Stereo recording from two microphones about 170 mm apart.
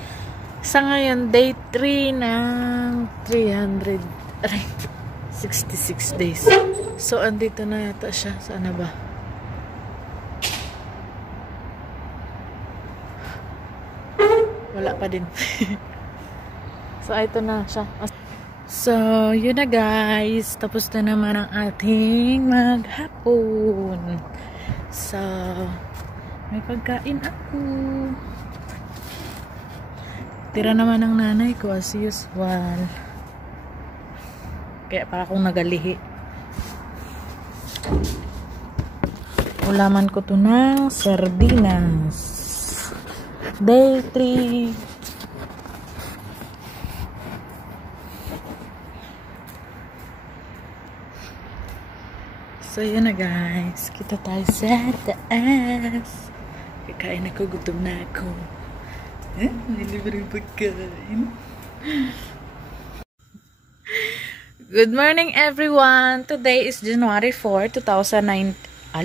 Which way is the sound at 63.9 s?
5° left (ahead or behind).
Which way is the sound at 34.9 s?
10° left (ahead or behind).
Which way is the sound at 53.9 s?
25° left (ahead or behind).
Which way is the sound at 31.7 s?
20° left (ahead or behind).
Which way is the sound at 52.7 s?
10° left (ahead or behind).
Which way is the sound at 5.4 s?
15° left (ahead or behind).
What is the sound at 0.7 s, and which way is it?
A woman's voice, centre (ahead or behind).